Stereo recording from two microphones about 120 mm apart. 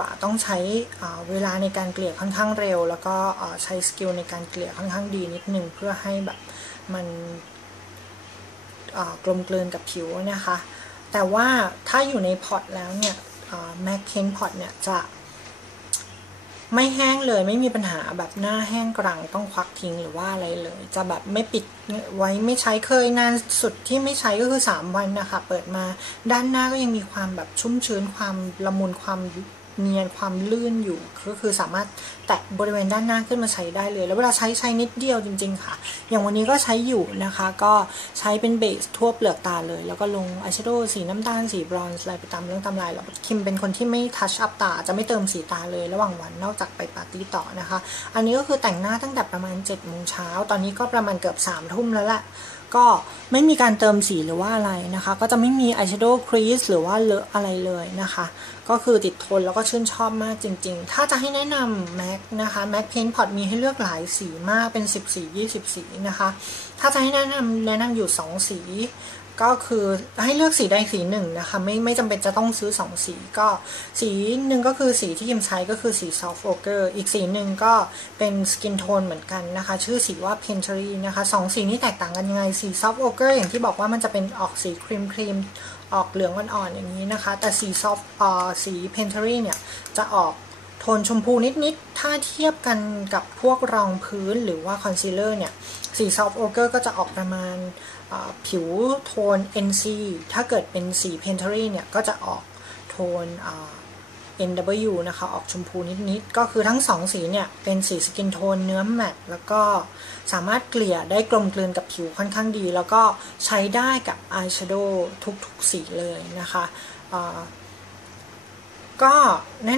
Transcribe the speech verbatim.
ต้องใช้เวลาในการเกลี่ยค่อนข้างเร็วแล้วก็ใช้สกิลในการเกลี่ยค่อนข้างดีนิดนึงเพื่อให้แบบมันกลมกลืนกับผิวนะคะแต่ว่าถ้าอยู่ในพอตแล้วเนี่ยแม็กเคนพอตเนี่ยจะไม่แห้งเลยไม่มีปัญหาแบบหน้าแห้งกรังต้องควักทิ้งหรือว่าอะไรเลยจะแบบไม่ปิดไว้ไม่ใช้เคยนานสุดที่ไม่ใช้ก็คือสามวันนะคะเปิดมาด้านหน้าก็ยังมีความแบบชุ่มชื้นความละมุนความเนียนความลื่นอยู่ก็คือสามารถแตะบริเวณด้านหน้าขึ้นมาใช้ได้เลยแล้วเวลาใช้ใช้นิดเดียวจริงๆค่ะอย่างวันนี้ก็ใช้อยู่นะคะก็ใช้เป็นเบสทั่วเปลือกตาเลยแล้วก็ลงอายแชโดว์สีน้ำตาลสีบรอนซ์อะไรไปตามเรื่องตามลายแล้วคิมเป็นคนที่ไม่ทัชอัพตาจะไม่เติมสีตาเลยระหว่างวันนอกจากไปปาร์ตี้ต่อนะคะอันนี้ก็คือแต่งหน้าตั้งแต่ประมาณเจ็ดโมงเช้าตอนนี้ก็ประมาณเกือบสามทุ่มแล้วแหละก็ไม่มีการเติมสีหรือว่าอะไรนะคะก็จะไม่มีอายแชโดว์ครีสหรือว่าเลอะอะไรเลยนะคะก็คือติดทนแล้วก็ชื่นชอบมากจริงๆถ้าจะให้แนะนำแม็กนะคะแม็กเพนท์พอตมีให้เลือกหลายสีมากเป็นสิบสียี่สิบสีนะคะถ้าจะให้แนะนำแนะนำอยู่สองสีก็คือให้เลือกสีใดสีหนึ่งนะคะไม่ไม่จำเป็นจะต้องซื้อสองสีก็สีหนึ่งก็คือสีที่คิมใช้ก็คือสี Soft Ochre อีกสีหนึ่งก็เป็นสกินโทนเหมือนกันนะคะชื่อสีว่า Pentary นะคะสองสีนี้แตกต่างกันยังไงสี Soft Ochre อย่างที่บอกว่ามันจะเป็นออกสีครีมครีมออกเหลืองอ่อนๆอย่างนี้นะคะแต่สี Soft อ่าสี Pentary เนี่ยจะออกโทนชมพูนิดๆถ้าเทียบกันกับพวกรองพื้นหรือว่าคอนซีลเลอร์เนี่ยสี Soft Ochre ก็จะออกประมาณผิวโทน เอ็น ซี ถ้าเกิดเป็นสี Pentary เนี่ยก็จะออกโทน เอ็น ดับเบิลยู นะคะออกชมพูนิดๆก็คือทั้งสองสีเนี่ยเป็นสีสกินโทนเนื้อแมตต์แล้วก็สามารถเกลี่ยได้กลมกลืนกับผิวค่อนข้างดีแล้วก็ใช้ได้กับอายแชโดว์ทุกๆสีเลยนะคะก็แนะ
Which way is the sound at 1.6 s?
35° right (ahead or behind).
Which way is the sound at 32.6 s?
25° right (ahead or behind).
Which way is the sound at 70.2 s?
40° right (ahead or behind).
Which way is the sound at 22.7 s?
40° right (ahead or behind).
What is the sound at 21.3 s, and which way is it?
Speech, 50° right (ahead or behind).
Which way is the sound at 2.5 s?
25° right (ahead or behind).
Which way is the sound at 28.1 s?
10° right (ahead or behind).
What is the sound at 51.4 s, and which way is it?
Speech, 15° right (ahead or behind).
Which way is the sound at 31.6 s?
10° right (ahead or behind).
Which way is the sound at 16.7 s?
40° right (ahead or behind).